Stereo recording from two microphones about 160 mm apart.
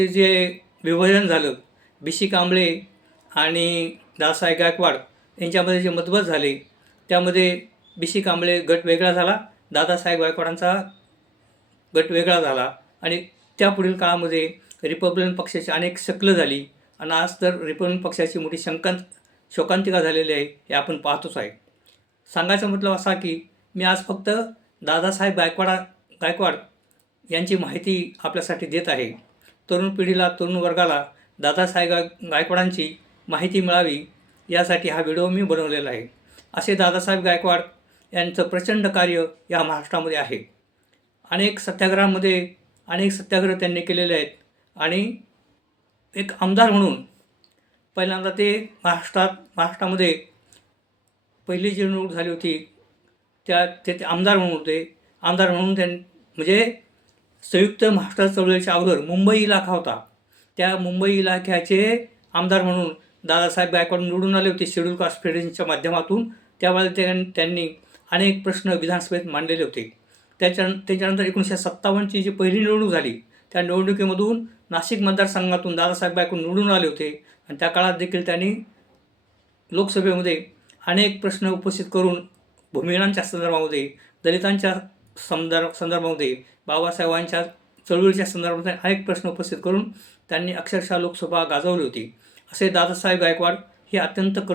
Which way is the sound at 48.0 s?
10° left (ahead or behind).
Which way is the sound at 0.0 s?
15° left (ahead or behind).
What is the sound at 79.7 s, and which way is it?
Speech, 15° left (ahead or behind).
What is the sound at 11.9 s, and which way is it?
A man's voice, 15° left (ahead or behind).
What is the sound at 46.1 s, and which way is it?
A man's voice, 15° left (ahead or behind).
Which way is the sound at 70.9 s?
15° left (ahead or behind).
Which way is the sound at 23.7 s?
15° left (ahead or behind).